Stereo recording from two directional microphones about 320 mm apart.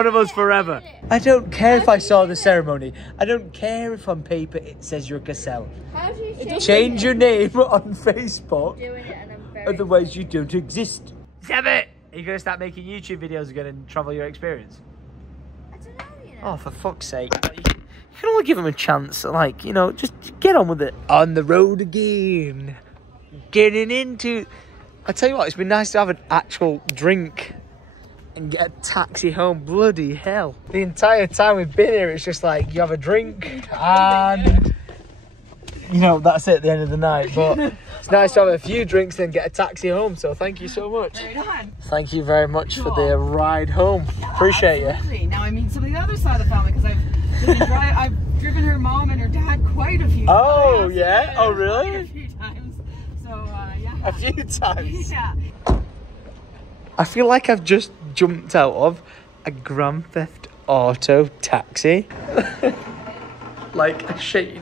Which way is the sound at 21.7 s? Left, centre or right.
Centre.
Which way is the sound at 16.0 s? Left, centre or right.
Centre.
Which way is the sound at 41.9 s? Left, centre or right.
Centre.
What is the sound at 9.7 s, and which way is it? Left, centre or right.
Speech, centre.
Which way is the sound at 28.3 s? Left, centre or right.
Centre.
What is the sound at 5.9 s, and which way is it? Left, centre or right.
A woman's voice, right.